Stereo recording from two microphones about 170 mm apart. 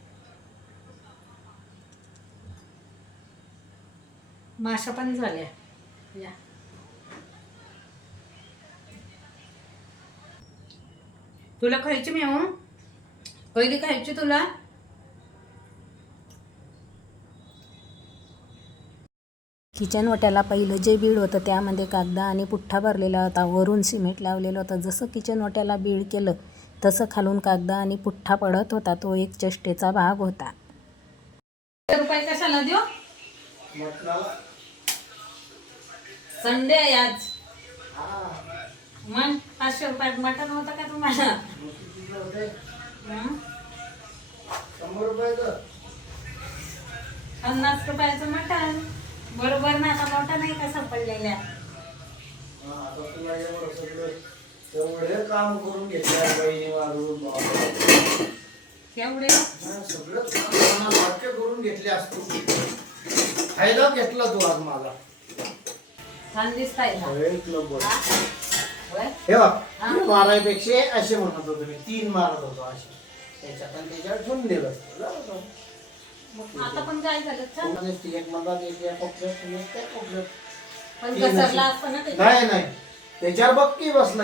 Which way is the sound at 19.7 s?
20° left (ahead or behind).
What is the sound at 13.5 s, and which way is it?
A woman's voice, 5° left (ahead or behind).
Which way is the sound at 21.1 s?
20° left (ahead or behind).